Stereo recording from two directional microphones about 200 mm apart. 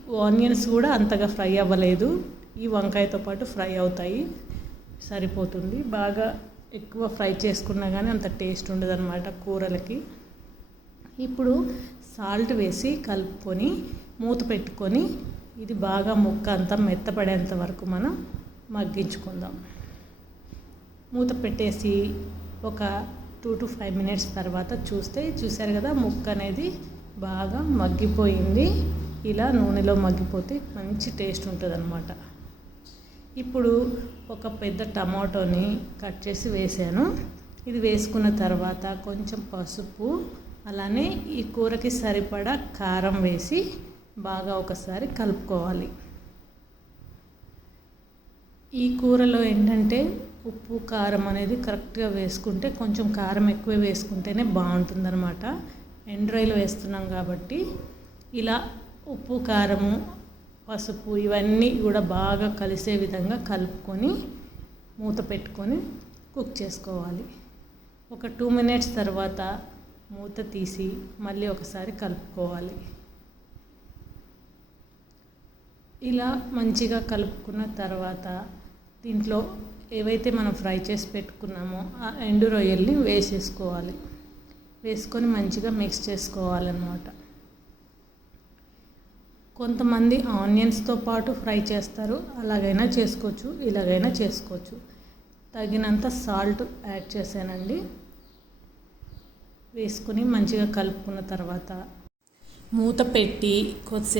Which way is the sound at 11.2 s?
10° right (ahead or behind).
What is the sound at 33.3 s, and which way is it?
A woman's voice, 10° right (ahead or behind).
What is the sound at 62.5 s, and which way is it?
A woman's voice, 15° right (ahead or behind).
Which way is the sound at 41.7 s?
15° right (ahead or behind).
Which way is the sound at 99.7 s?
10° right (ahead or behind).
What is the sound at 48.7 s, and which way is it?
A woman's voice, 10° right (ahead or behind).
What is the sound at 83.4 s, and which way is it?
A woman's voice, 15° right (ahead or behind).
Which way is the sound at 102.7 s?
25° right (ahead or behind).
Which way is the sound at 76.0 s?
10° right (ahead or behind).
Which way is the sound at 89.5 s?
10° right (ahead or behind).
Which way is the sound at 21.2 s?
10° right (ahead or behind).